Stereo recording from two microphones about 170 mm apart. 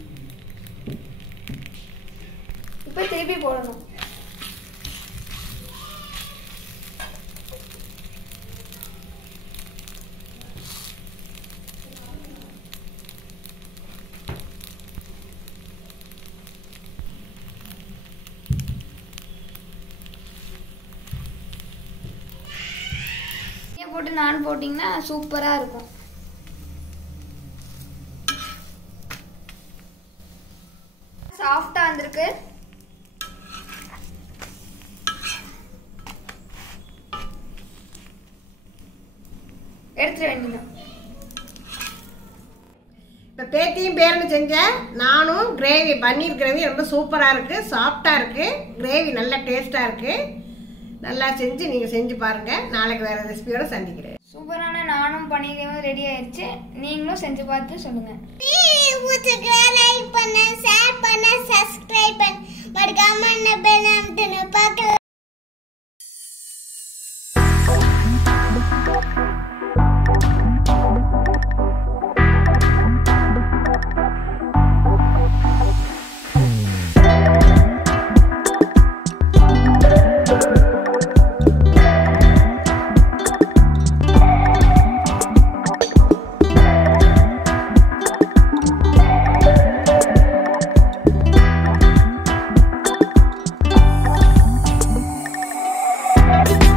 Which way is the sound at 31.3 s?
55° left (ahead or behind).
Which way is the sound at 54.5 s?
70° left (ahead or behind).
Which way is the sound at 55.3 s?
85° left.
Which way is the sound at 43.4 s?
15° left (ahead or behind).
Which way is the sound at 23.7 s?
35° left (ahead or behind).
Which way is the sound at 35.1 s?
15° left (ahead or behind).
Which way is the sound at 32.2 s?
50° left (ahead or behind).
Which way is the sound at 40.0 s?
55° left (ahead or behind).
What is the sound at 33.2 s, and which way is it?
Stir, 15° left (ahead or behind).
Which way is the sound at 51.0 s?
15° left (ahead or behind).